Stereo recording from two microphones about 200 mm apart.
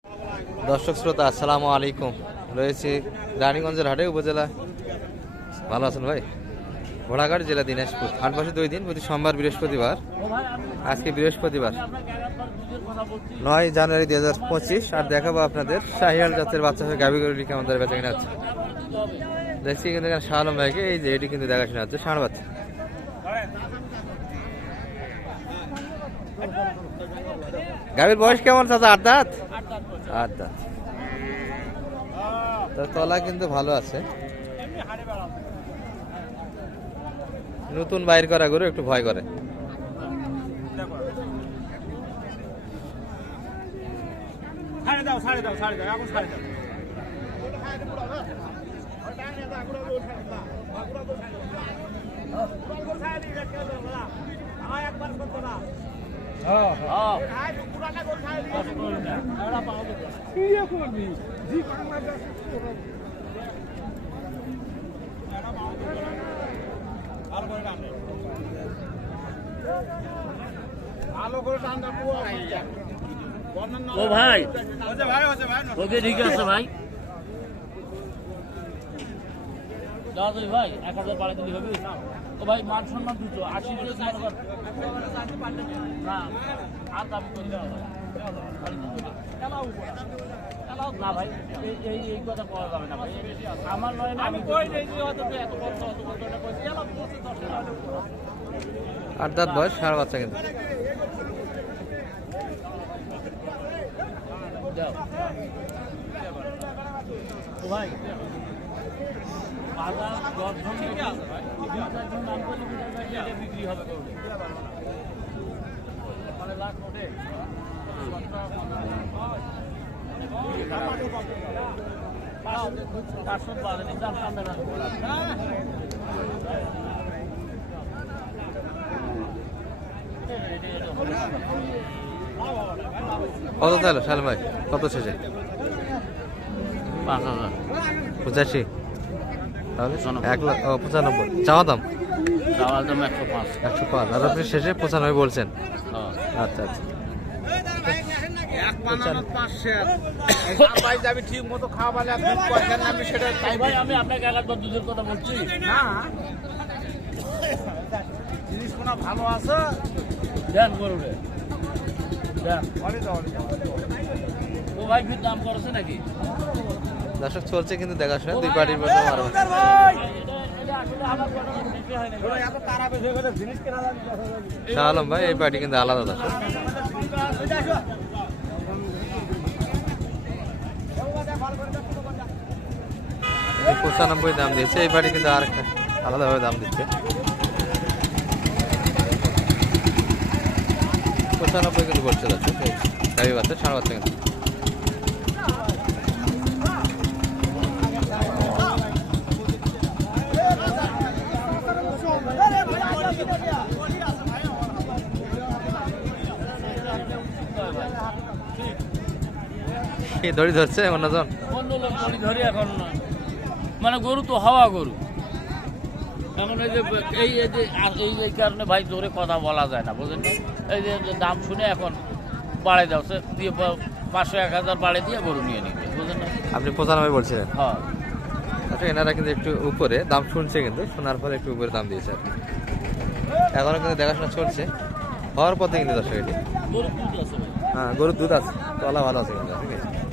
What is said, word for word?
দর্শক শ্রোতা আসসালামু আলাইকুম, রয়েছে রানীগঞ্জের হাটে উপজেলা। ভালো আছেন ভাই? ঘোড়াঘাট জেলা দিনাজপুর। হাট বসে দুই দিন, প্রতি সোমবার বৃহস্পতিবার। আজকে বৃহস্পতিবার নয় জানুয়ারি দুই হাজার পঁচিশ। আর দেখাবো আপনাদের শাহিয়াল জাতের বাচ্চা হয়ে গাভী গরুটি কেমন ধরে বেচা কিনা হচ্ছে। দেখছি কিন্তু এখানে শাহ আলম ভাইকে, এই যে এটি কিন্তু দেখাশোনা হচ্ছে ষাঁড় বাচ্চা। গাভীর বয়স কেমন চাচা? আট দাঁত? আট দাঁত। তার তলা কিন্তু ভালো আছে। নতুন বাইর করা গরু একটু ভয় করে। ও ভাই, ওকে ঠিক আছে ভাই। ভাই এক হাজার বাড়াই দিলে হবে। ও ভাই মান সম্মান দুটো আশি আর দাবি করলে না ভাই, এই এই কথা পাওয়া যাবে না ভাই। আমার নয় না, আমি আট দাঁত বয়স, ষাঁড় বাচ্চা কিন্তু। ভাই বিক্রি হবে পাঁচশো কত তাহলে সাল ভাই? কত শেষে? পাঁচ হাজার পঁচাশি। তাহলে এক লাখ পঁচানব্বই চাওয়া দাম। চাওয়া দাম একশো পাঁচ। একশো পাঁচ আর আপনি শেষে পঁচানব্বই বলছেন? আচ্ছা আচ্ছা। ঠিক মতো খাওয়া আমি আপনাকে একবার দুধের কথা বলছি না, জিনিস কোনো ভালো আছে দেন করবে। ও ভাই ফির দাম করেছে নাকি? দর্শক চলছে কিন্তু দেখাশোনা দুই পার্টির মধ্যে। শাহ আলম ভাই এই পার্টি কিন্তু আলাদা। দর্শক পঁচানব্বই দাম দিয়েছে, এই পার্টি কিন্তু আর একটা আলাদাভাবে দাম দিচ্ছে। পঁচানব্বই কিন্তু বলছে যাচ্ছে গাভী বাচ্চা, ষাঁড় বাচ্চা কিন্তু। দড়ি ধরছে অন্যজন, অন্য লোক দড়ি ধরে এখন মানে গরু তো হাওয়া গরু এমন। এই যে এই যে এই কারণে ভাই জোরে কথা বলা যায় না, বুঝলেন? এই যে দাম শুনে এখন বাড়াই যাচ্ছে দিয়ে পাঁচশো এক হাজার বাড়াই দিয়ে গরু নিয়ে নিবে, বুঝলেন? আপনি পঁচানব্বই বলছিলেন? হ্যাঁ। আচ্ছা, এনারা কিন্তু একটু উপরে দাম শুনছে, কিন্তু শোনার পরে একটু উপরে দাম দিয়েছে। এখনো কিন্তু দেখাশোনা চলছে, হওয়ার পথে কিন্তু দর্শক এটি। হ্যাঁ, গরুর দুধ আছে, তলা ভালো আছে কিন্তু।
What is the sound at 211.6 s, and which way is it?
A man's voice, 25° left (ahead or behind).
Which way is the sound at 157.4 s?
20° right (ahead or behind).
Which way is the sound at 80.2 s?
30° right (ahead or behind).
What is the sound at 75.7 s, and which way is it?
Speech, 10° left (ahead or behind).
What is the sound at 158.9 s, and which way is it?
Speech, 10° left (ahead or behind).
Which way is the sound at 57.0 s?
Centre (ahead or behind).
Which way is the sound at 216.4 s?
45° left (ahead or behind).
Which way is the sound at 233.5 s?
5° left (ahead or behind).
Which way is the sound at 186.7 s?
30° right (ahead or behind).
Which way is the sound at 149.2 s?
60° left (ahead or behind).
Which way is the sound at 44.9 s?
55° left (ahead or behind).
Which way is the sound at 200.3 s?
20° left (ahead or behind).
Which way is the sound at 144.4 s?
Centre (ahead or behind).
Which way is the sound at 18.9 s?
45° right (ahead or behind).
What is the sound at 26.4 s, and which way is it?
Speech, 45° left (ahead or behind).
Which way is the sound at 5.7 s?
5° left (ahead or behind).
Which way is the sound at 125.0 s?
20° left (ahead or behind).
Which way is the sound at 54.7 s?
10° left (ahead or behind).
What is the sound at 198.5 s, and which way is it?
Music, 20° left (ahead or behind).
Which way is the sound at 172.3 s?
50° left (ahead or behind).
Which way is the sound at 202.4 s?
20° left (ahead or behind).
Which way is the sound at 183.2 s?
30° right (ahead or behind).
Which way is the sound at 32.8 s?
15° left (ahead or behind).